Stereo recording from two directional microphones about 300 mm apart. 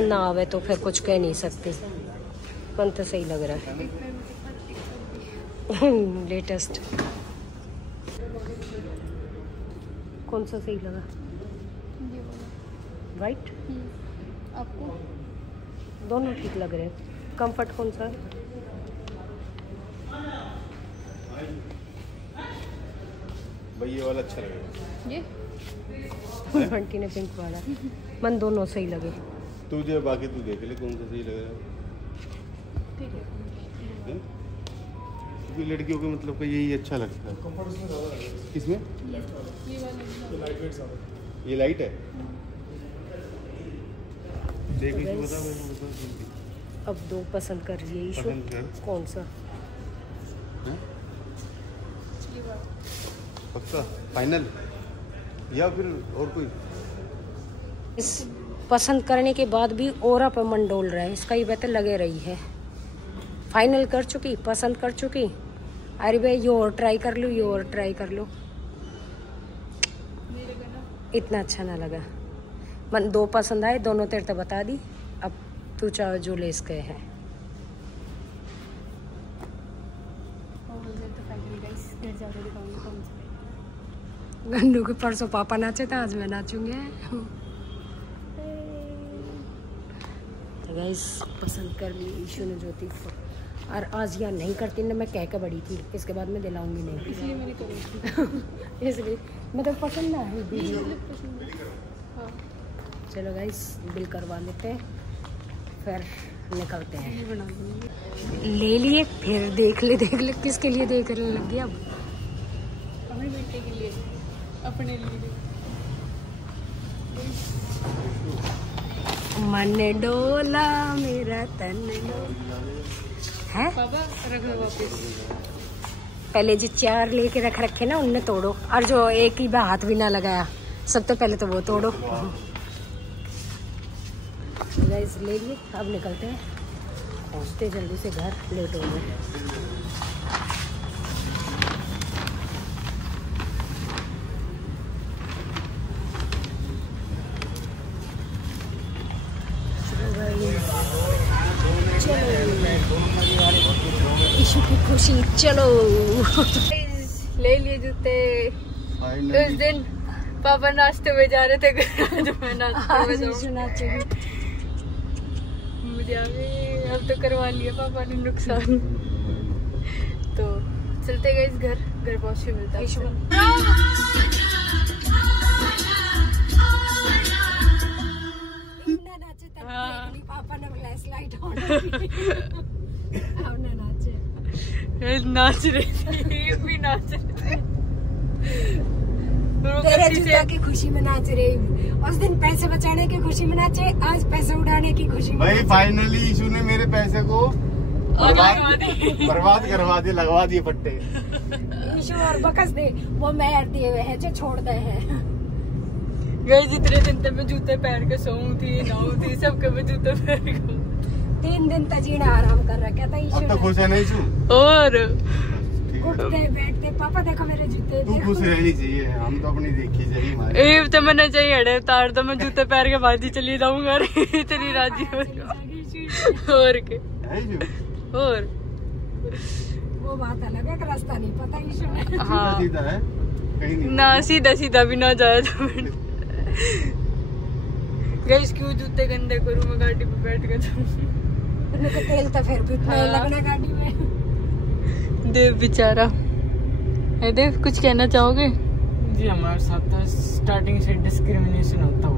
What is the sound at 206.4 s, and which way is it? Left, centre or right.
Speech, centre.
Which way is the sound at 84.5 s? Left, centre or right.
Centre.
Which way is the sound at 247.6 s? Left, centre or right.
Centre.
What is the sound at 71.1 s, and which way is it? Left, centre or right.
A woman's voice, centre.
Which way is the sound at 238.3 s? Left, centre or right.
Centre.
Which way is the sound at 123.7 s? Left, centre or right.
Right.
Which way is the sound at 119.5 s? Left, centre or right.
Centre.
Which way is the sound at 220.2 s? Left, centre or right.
Centre.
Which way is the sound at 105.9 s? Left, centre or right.
Centre.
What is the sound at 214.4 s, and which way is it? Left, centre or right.
Speech, centre.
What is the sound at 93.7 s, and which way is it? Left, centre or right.
A woman's voice, centre.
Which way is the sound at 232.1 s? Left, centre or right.
Centre.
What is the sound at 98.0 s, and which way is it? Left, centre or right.
A woman's voice, centre.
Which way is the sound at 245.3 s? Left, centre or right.
Centre.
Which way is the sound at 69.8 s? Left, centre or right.
Centre.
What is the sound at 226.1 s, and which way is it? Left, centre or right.
Speech, centre.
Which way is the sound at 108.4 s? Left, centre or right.
Centre.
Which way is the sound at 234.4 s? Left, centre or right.
Centre.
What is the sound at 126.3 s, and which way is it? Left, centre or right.
A woman's voice, centre.